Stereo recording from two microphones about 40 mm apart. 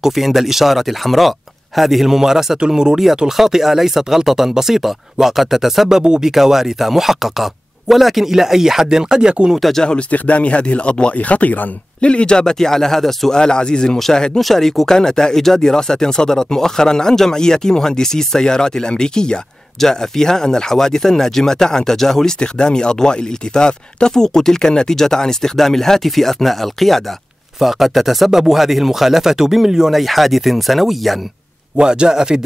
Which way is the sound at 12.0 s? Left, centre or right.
Left.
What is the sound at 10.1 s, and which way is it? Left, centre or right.
Speech, left.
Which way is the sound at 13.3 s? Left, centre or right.
Centre.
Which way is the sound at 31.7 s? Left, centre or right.
Centre.